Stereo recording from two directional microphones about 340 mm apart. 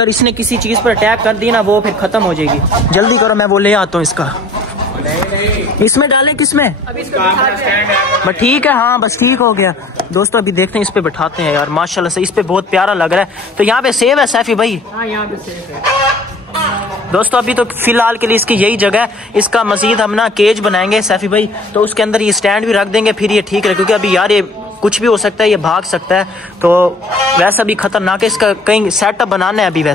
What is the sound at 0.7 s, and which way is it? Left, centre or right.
Speech, centre.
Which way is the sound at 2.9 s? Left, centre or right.
Centre.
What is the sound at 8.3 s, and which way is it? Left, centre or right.
Speech, centre.